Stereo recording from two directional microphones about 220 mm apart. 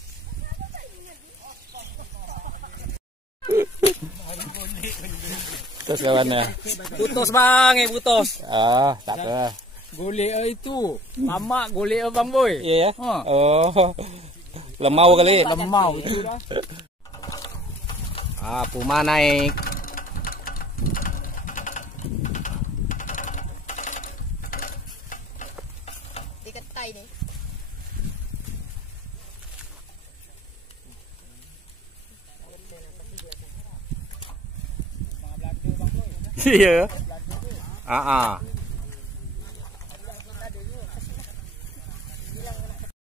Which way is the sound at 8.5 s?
20° right (ahead or behind).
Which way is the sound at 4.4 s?
40° left (ahead or behind).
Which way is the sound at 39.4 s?
15° left (ahead or behind).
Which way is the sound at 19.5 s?
40° left (ahead or behind).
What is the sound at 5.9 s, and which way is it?
Speech, 25° right (ahead or behind).